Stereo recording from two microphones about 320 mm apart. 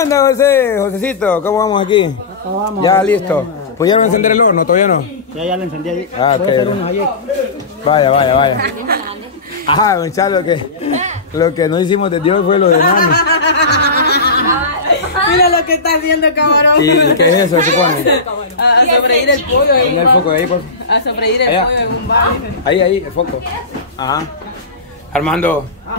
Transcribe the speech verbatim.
¿Qué onda, José? Josecito, ¿cómo vamos aquí? Acabamos. Ya, listo. ¿Pudieron encender el horno? ¿Todavía no? Ya, ya lo encendí ahí. Ah, ok. Hacer unos ayer. Vaya, vaya, vaya. Ajá, don Charlo, lo que, lo que no hicimos desde hoy fue lo de mano. Mira lo que está haciendo, cabrón. ¿Y qué es eso? ¿Qué pone? A, a sofreír el pollo en un el foco de ahí, por... A sofreír el Allá. pollo en un bar. Ahí, ahí, el foco. Ajá. Armando,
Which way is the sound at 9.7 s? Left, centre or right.
Centre.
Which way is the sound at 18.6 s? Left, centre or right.
Left.